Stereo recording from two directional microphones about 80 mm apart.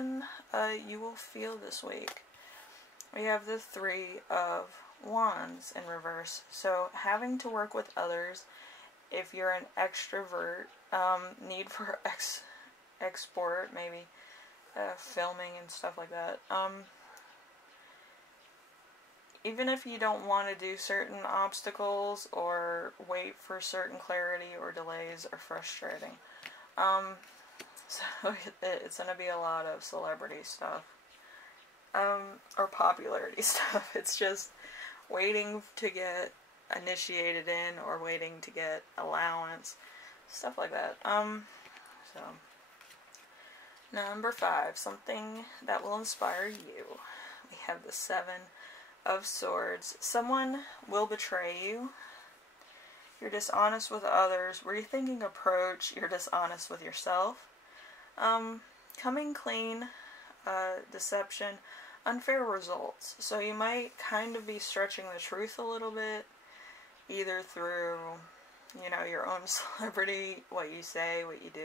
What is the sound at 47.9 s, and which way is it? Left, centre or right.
Speech, left.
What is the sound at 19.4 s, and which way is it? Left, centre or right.
Speech, left.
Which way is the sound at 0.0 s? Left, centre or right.
Left.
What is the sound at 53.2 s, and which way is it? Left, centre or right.
Speech, left.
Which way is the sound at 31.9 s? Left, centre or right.
Left.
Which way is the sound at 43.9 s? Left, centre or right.
Left.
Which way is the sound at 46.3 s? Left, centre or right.
Left.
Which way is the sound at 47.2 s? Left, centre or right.
Left.